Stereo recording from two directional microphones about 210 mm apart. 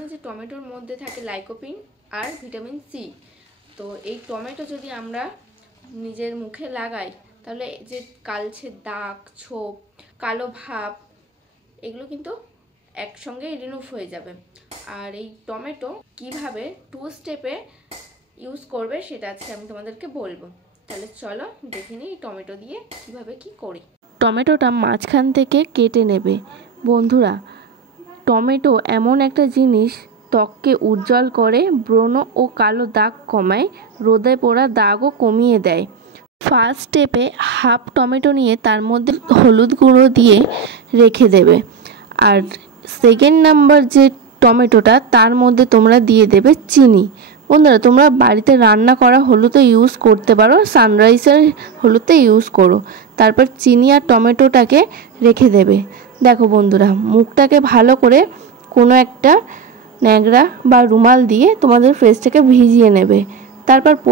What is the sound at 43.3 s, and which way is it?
A woman's voice, 45° right (ahead or behind).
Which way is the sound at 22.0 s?
5° right (ahead or behind).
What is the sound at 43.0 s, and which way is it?
A woman's voice, 55° right (ahead or behind).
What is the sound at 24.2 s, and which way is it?
A woman's voice, 55° right (ahead or behind).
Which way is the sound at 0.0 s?
5° right (ahead or behind).